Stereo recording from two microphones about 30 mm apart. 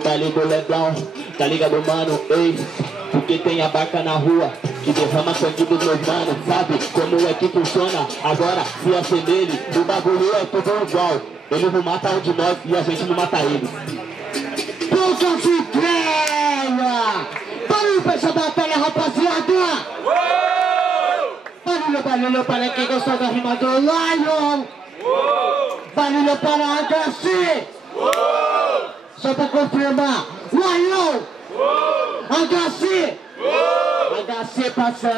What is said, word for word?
Tá ligado, Lebrão, tá ligado, mano, ei. Porque tem a barca na rua que derrama sangue dos meus manos. Sabe como é que funciona? Agora se assemelhe, o bagulho é tudo igual. Ele não mata um de nós e a gente não mata ele. Pouca se creia! Barulho pra essa batalha, rapaziada! Barulho, barulho para quem gostou da rima do Lion! Barulho para a H C! Só pra confirmar, Lion! H C! H C passando!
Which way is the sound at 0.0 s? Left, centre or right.
Centre.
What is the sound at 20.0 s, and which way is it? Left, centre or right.
Crowd, right.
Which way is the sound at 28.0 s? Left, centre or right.
Centre.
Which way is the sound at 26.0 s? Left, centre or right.
Centre.